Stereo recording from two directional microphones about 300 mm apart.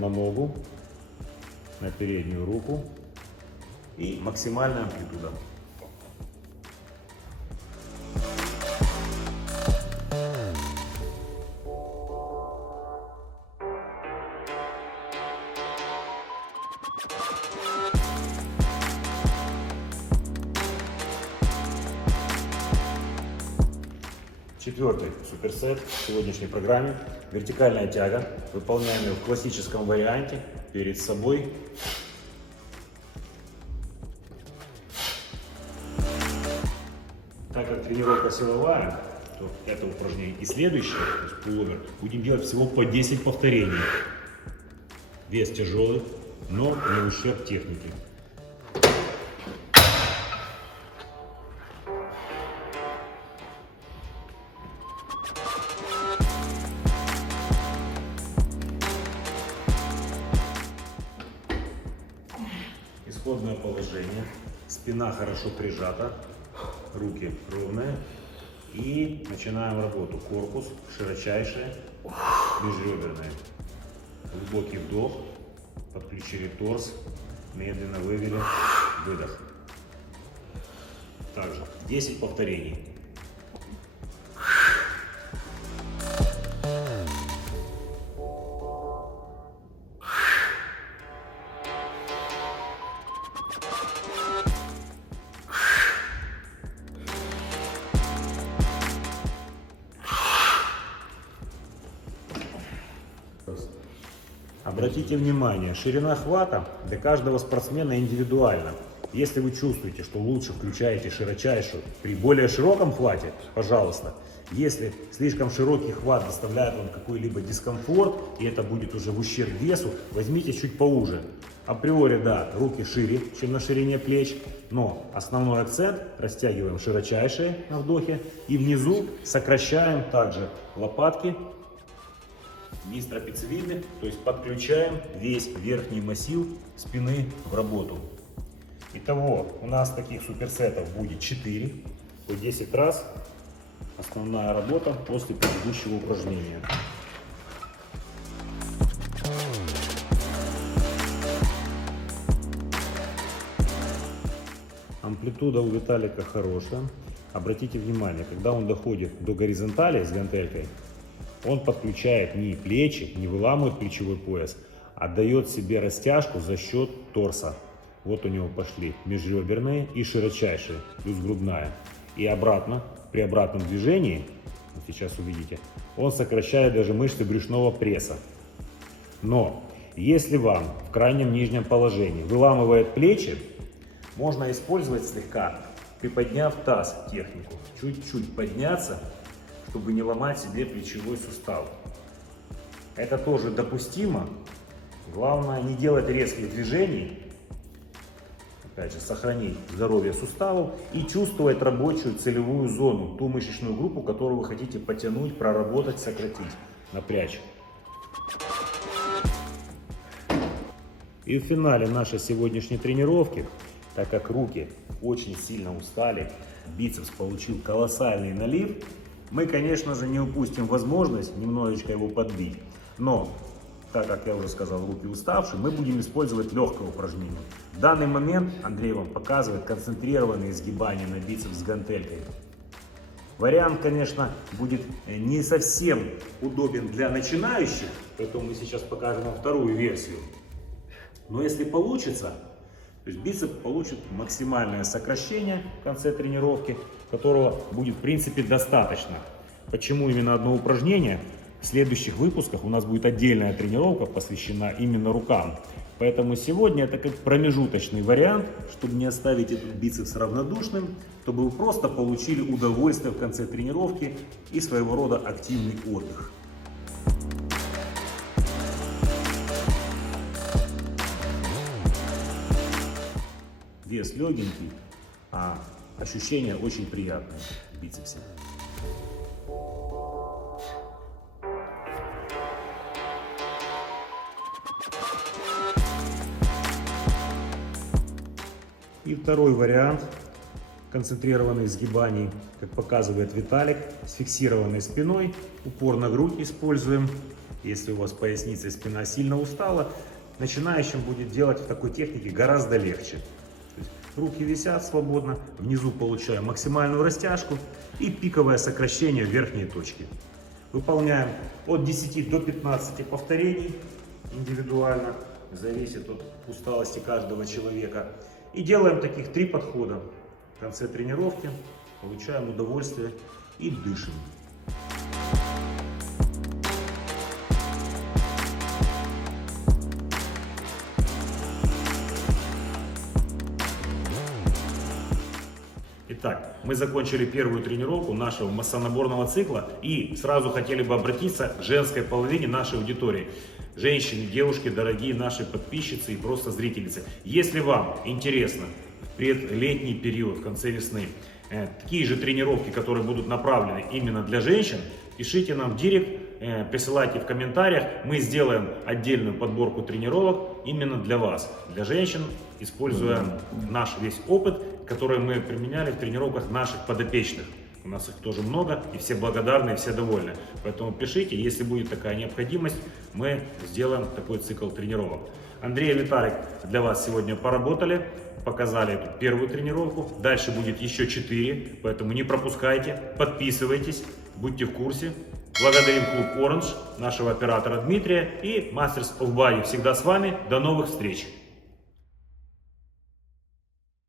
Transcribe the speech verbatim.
на ногу, на переднюю руку и максимальная амплитуда. Четвертый суперсет в сегодняшней программе. Вертикальная тяга. Выполняем ее в классическом варианте. Перед собой. Так как тренировка силовая, то это упражнение и следующее, то есть пуловер, будем делать всего по десять повторений. Вес тяжелый, но не ущерб технике. Исходное положение, спина хорошо прижата, руки ровные и начинаем работу. Корпус широчайший, межреберный. Глубокий вдох, подключили торс, медленно вывели, выдох. Также десять повторений. Обратите внимание, ширина хвата для каждого спортсмена индивидуальна. Если вы чувствуете, что лучше включаете широчайшую при более широком хвате, пожалуйста. Если слишком широкий хват доставляет вам какой-либо дискомфорт, и это будет уже в ущерб весу, возьмите чуть поуже. Априори, да, руки шире, чем на ширине плеч, но основной акцент растягиваем широчайшие на вдохе и внизу сокращаем также лопатки. Бистрапицевидны, то есть подключаем весь верхний массив спины в работу. Итого у нас таких суперсетов будет четыре по десять раз. Основная работа после предыдущего упражнения. Амплитуда у Виталика хорошая. Обратите внимание, когда он доходит до горизонтали с гантелькой, он подключает не плечи, не выламывает плечевой пояс, а дает себе растяжку за счет торса. Вот у него пошли межреберные и широчайшие, плюс грудная. И обратно, при обратном движении, вот сейчас увидите, он сокращает даже мышцы брюшного пресса. Но если вам в крайнем нижнем положении выламывает плечи, можно использовать слегка, приподняв таз технику. Чуть-чуть подняться, чтобы не ломать себе плечевой сустав. Это тоже допустимо. Главное не делать резких движений, Опять же, сохранить здоровье суставов и чувствовать рабочую целевую зону, ту мышечную группу, которую вы хотите потянуть, проработать, сократить, напрячь. И в финале нашей сегодняшней тренировки, так как руки очень сильно устали, бицепс получил колоссальный налив, мы, конечно же, не упустим возможность немножечко его подбить. Но, так как я уже сказал, руки уставшие, мы будем использовать легкое упражнение. В данный момент Андрей вам показывает концентрированные сгибания на бицепс с гантелькой. Вариант, конечно, будет не совсем удобен для начинающих, поэтому мы сейчас покажем вам вторую версию. Но если получится, то есть бицепс получит максимальное сокращение в конце тренировки, которого будет в принципе достаточно. Почему именно одно упражнение? В следующих выпусках у нас будет отдельная тренировка, посвящена именно рукам. Поэтому сегодня это как промежуточный вариант, чтобы не оставить этот бицепс равнодушным, чтобы вы просто получили удовольствие в конце тренировки и своего рода активный отдых. Вес легенький, а ощущения очень приятные в бицепсе. И второй вариант концентрированных сгибаний, как показывает Виталик, с фиксированной спиной. Упор на грудь используем. Если у вас поясница и спина сильно устала, начинающим будет делать в такой технике гораздо легче. Руки висят свободно, внизу получаем максимальную растяжку и пиковое сокращение в верхней точке. Выполняем от десяти до пятнадцати повторений индивидуально, зависит от усталости каждого человека. И делаем таких три подхода. В конце тренировки получаем удовольствие и дышим. Итак, мы закончили первую тренировку нашего массонаборного цикла и сразу хотели бы обратиться к женской половине нашей аудитории. Женщины, девушки, дорогие наши подписчицы и просто зрительницы. Если вам интересно в предлетний период, в конце весны, э, такие же тренировки, которые будут направлены именно для женщин, пишите нам в директ, э, присылайте в комментариях. Мы сделаем отдельную подборку тренировок именно для вас, для женщин, используя наш весь опыт, который мы применяли в тренировках наших подопечных. У нас их тоже много, и все благодарны, и все довольны. Поэтому пишите, если будет такая необходимость, мы сделаем такой цикл тренировок. Андрей и Виталик для вас сегодня поработали, показали эту первую тренировку. Дальше будет еще четыре, поэтому не пропускайте, подписывайтесь, будьте в курсе. Благодарим клуб Orange, нашего оператора Дмитрия и Masters of Body всегда с вами. До новых встреч!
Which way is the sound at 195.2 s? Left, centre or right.
Centre.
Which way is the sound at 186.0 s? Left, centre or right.
Centre.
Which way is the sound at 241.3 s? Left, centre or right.
Centre.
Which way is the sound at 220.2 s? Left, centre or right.
Left.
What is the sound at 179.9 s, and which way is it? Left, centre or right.
A man's voice, left.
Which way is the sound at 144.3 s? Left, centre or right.
Left.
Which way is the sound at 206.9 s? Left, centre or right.
Left.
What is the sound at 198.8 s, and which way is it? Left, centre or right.
Speech, centre.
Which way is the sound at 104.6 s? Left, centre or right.
Left.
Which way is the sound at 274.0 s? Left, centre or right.
Left.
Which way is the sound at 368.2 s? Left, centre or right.
Centre.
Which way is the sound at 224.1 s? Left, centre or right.
Centre.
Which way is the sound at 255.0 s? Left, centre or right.
Left.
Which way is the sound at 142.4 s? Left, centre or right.
Left.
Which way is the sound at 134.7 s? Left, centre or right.
Centre.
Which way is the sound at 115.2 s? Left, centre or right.
Centre.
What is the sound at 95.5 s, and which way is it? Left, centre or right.
Music, centre.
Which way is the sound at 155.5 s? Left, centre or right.
Left.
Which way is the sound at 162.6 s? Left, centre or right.
Left.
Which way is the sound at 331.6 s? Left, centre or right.
Centre.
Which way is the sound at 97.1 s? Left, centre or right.
Centre.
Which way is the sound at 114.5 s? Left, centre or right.
Centre.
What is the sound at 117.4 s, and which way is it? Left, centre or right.
Speech, centre.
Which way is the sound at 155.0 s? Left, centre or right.
Left.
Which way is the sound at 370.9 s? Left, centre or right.
Centre.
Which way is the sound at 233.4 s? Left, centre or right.
Centre.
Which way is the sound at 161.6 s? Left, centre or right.
Left.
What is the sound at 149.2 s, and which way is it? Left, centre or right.
Music, centre.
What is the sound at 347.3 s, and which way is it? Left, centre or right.
A man's voice, centre.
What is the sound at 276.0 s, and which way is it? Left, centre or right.
Speech, centre.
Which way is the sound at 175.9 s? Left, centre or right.
Left.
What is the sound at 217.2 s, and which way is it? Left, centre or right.
A man's voice, left.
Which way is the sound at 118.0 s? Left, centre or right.
Left.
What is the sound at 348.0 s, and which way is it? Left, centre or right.
A man's voice, centre.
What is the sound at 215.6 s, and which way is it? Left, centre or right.
Speech, centre.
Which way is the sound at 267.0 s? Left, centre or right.
Centre.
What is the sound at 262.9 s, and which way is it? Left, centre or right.
Speech, centre.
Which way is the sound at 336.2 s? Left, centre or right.
Centre.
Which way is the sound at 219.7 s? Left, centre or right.
Centre.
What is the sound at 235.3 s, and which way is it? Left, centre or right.
Speech, centre.